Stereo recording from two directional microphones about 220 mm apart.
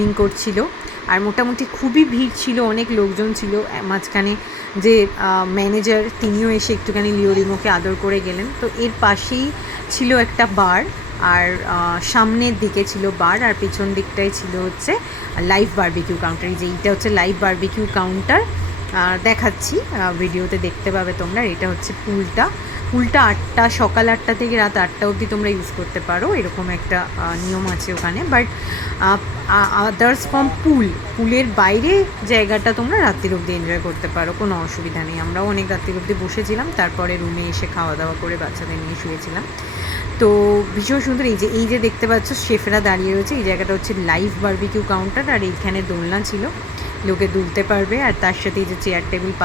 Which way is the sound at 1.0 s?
10° left (ahead or behind).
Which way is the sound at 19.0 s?
15° left (ahead or behind).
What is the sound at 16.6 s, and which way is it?
A woman's voice, 15° left (ahead or behind).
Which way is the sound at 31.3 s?
15° left (ahead or behind).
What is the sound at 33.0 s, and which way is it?
Speech, 15° left (ahead or behind).